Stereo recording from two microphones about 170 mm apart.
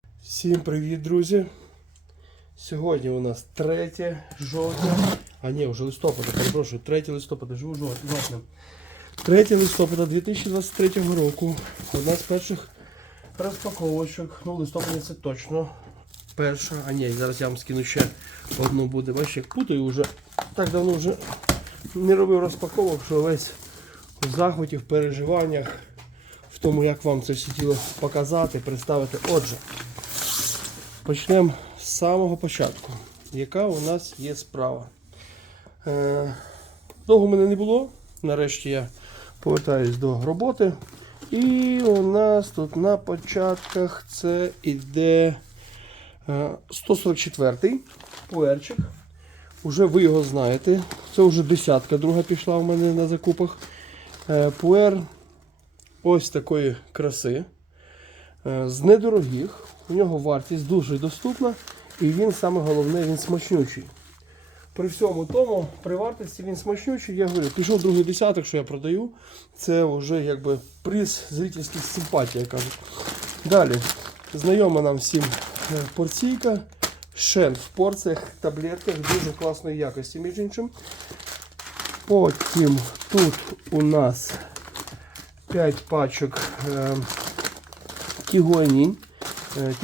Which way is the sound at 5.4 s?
50° right (ahead or behind).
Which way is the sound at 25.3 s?
65° right (ahead or behind).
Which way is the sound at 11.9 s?
40° right (ahead or behind).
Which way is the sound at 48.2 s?
Centre (ahead or behind).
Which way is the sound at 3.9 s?
10° right (ahead or behind).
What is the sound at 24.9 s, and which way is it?
Speech, 40° right (ahead or behind).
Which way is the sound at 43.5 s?
Centre (ahead or behind).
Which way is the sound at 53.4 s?
40° right (ahead or behind).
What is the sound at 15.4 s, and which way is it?
Speech, 10° right (ahead or behind).